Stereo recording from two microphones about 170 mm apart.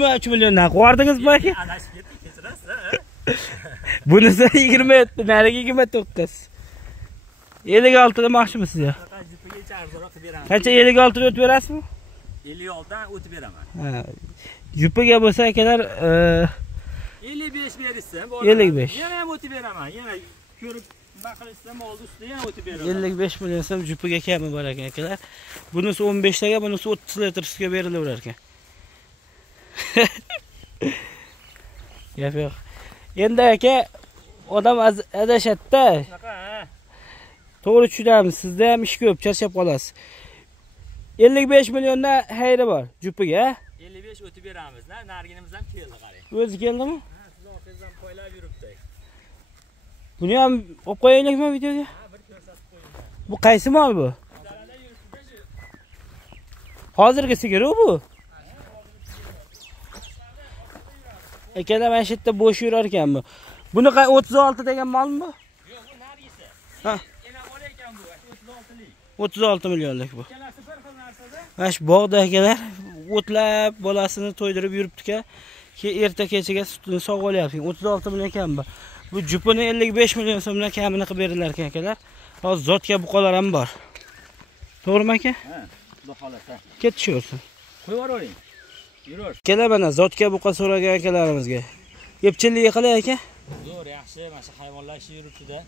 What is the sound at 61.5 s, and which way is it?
Speech, centre (ahead or behind).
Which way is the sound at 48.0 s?
90° right.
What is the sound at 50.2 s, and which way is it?
Speech, 25° left (ahead or behind).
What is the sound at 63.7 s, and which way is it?
A man's voice, 10° right (ahead or behind).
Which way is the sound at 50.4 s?
5° left (ahead or behind).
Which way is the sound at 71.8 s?
5° left (ahead or behind).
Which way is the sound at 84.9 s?
10° left (ahead or behind).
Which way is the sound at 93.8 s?
40° right (ahead or behind).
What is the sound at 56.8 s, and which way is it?
Speech, 10° left (ahead or behind).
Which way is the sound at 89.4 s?
10° left (ahead or behind).